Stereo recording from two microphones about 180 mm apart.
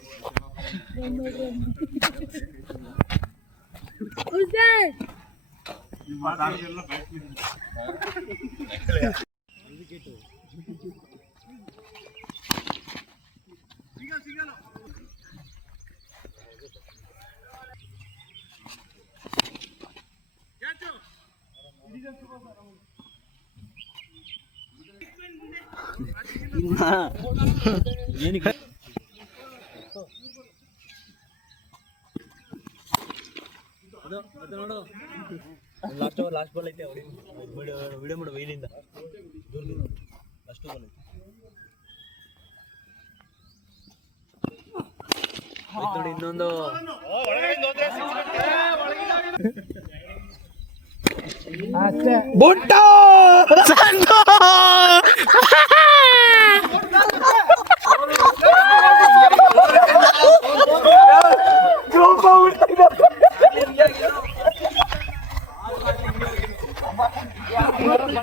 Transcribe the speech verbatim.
last last ball ಐತೆ video video ಮಾಡು ವೈಲಿಂದ ದೂರದಿಂದ ಲಾಸ್ಟ್ ಬಾಲ್ ಐತೆ ನೋಡಿ ಇನ್ನೊಂದು ಅಷ್ಟೇ ಬುಟ್ಟ ಸಂಗೋ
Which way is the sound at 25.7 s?
25° left (ahead or behind).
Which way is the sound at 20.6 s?
90° left.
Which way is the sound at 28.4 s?
5° left (ahead or behind).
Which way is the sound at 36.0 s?
35° right (ahead or behind).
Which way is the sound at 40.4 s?
50° left (ahead or behind).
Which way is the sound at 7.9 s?
10° right (ahead or behind).